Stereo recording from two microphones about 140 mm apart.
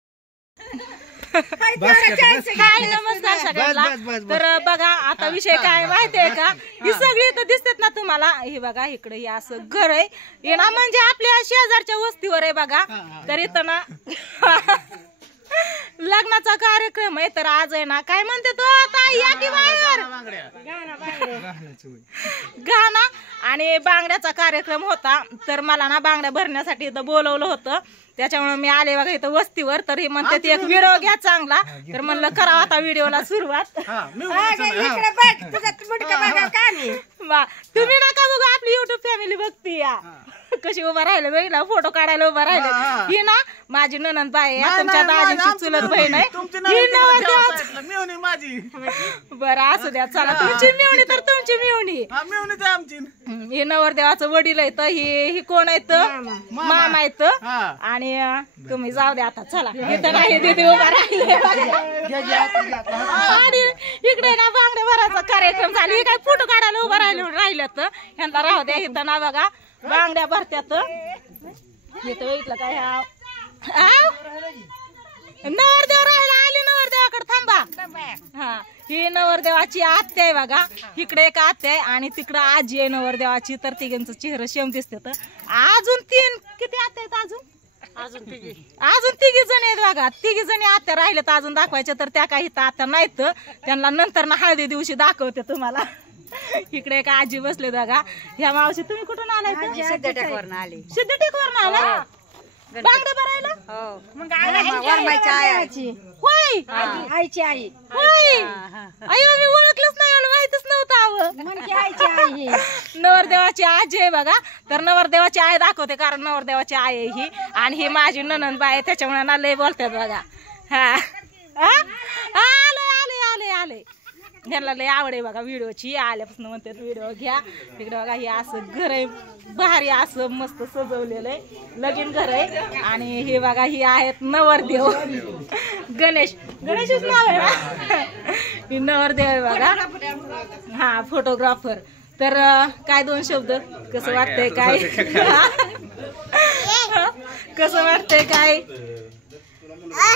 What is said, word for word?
हाय नमस्कार सगळ्यांना। तर बघा आता विषय काय माहितीये का, ही सगळी तर दिसतात ना तुम्हाला, हे बघा इकडे हे असं घर आहे, हे ना म्हणजे आपल्या शेजारच्या वस्तीवर आहे बघा। तर इथं ना लग्नाचा कार्यक्रम आहे, तर आज आहे ना काय म्हणते तो आता या की बाहेर गाणं आणि बांगड्याचा कार्यक्रम होता। तर मला ना बांगड्या भरण्यासाठी इथं बोलवलं होतं, त्याच्यामुळे मी आले बघा इथं वस्तीवर। तर हे म्हणते ते एक व्हिडिओ घ्या चांगला, तर म्हणलं करा आता व्हिडिओला सुरुवात। तुम्ही नका बघा, आपली युट्यूब फॅमिली बघती या कशी उभा राहिले बघितला, फोटो काढायला उभा राहिले। ही ना माझी ननंद बाई आहे, तुमच्या दाजींची चुलत बहीण आहे। बरं असू द्या, चला तुमची मिळवणी तर तुमची मिळवणी। हे नवरदेवाचं वडील आहेत, ही कोण आहेत, मामा आहेत। आणि तुम्ही जाऊ द्या आता, चला इथं नाही दीदी उभा राहिले। आणि इकडे ना बांगड्या भरायचा कार्यक्रम झाला, हे काय फोटो काढायला उभा राहिले राहिल्यात, ह्यांना राहू द्या। इथं ना बघा बांगड्या भरत्यात, इथं इथलं काय नवरदेव राहायला आली, नवरदेवाकडे थांबा। हा ही नवरदेवाची आत्या आहे बघा, इकडे एक आत्या आहे आणि तिकडं आजी आहे नवरदेवाची। तर तिघांचं चेहरा सेम दिसतात। अजून तीन किती आत्या आहेत, अजून अजून तिघी अजून तिघी जणी आहेत बघा, तिघी जणी आत्या राहिल्यात अजून दाखवायच्या। तर त्या काही आत्या नाहीत, त्यांना नंतर ना हळदी दिवशी दाखवते तुम्हाला। इकडे एक आजी बसले बघा। ह्या मावशी तुम्ही कुठून आलाय? सिद्धटेकवरून आले। सिद्धटेकवरून आला बांगड्या भरायला? हो मग होय आईची आई होय। अयो मी ओळखलंच नाही, मला माहितच नव्हतं। नवरदेवाची आजी आहे बघा, तर नवरदेवाची आई दाखवते कारण नवरदेवाची आई आहे ही, आणि ही माझी ननंद बाई आहे, त्याच्यामुळे ना लय बोलतात बघा। हा आले आले आले आले ह्यांना लय आवड आहे बघा व्हिडिओची, आल्यापासून म्हणतात व्हिडिओ घ्या। तिकडे बघा हे असं घर आहे भारी, असं मस्त सजवलेलं आहे, लगीन घर आहे। आणि हे बघा ही आहेत नवरदेव, गणेश गणेशच नाव आहे ना, ही नवरदेव आहे बघा। हा फोटोग्राफर। तर काय दोन शब्द कसं वाटतंय काय कसं वाटतंय काय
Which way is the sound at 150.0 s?
25° left (ahead or behind).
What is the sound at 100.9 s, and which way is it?
Speech, 20° right (ahead or behind).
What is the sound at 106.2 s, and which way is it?
Speech, 20° right (ahead or behind).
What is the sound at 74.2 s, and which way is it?
Speech, 30° right (ahead or behind).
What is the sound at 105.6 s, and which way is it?
Speech, 50° right (ahead or behind).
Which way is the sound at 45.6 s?
25° right (ahead or behind).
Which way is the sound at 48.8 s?
20° right (ahead or behind).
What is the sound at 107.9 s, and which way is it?
A child's voice, 25° right (ahead or behind).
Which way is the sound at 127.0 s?
30° right (ahead or behind).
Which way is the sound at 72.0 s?
35° right (ahead or behind).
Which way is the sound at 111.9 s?
20° right (ahead or behind).